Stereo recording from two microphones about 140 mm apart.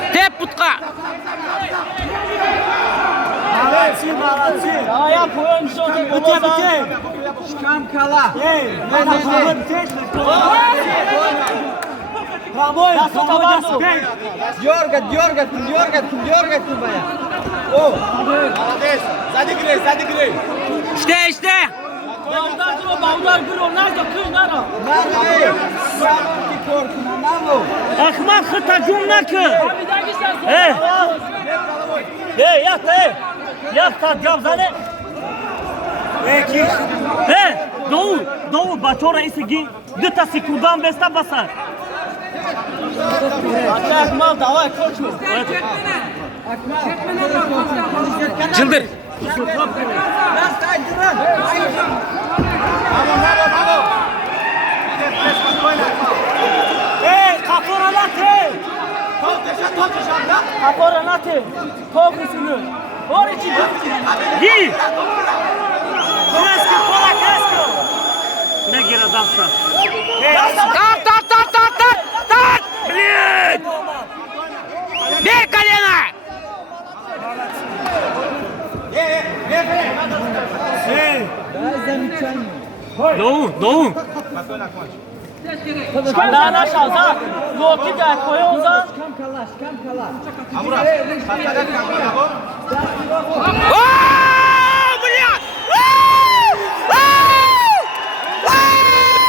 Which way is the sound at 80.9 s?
25° right (ahead or behind).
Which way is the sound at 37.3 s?
15° right (ahead or behind).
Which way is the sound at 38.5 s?
20° right (ahead or behind).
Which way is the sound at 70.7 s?
5° right (ahead or behind).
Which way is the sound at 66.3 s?
25° right (ahead or behind).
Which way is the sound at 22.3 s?
40° right (ahead or behind).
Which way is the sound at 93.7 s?
Centre (ahead or behind).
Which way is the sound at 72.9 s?
10° right (ahead or behind).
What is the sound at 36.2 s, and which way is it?
A man's voice, 35° right (ahead or behind).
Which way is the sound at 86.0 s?
25° right (ahead or behind).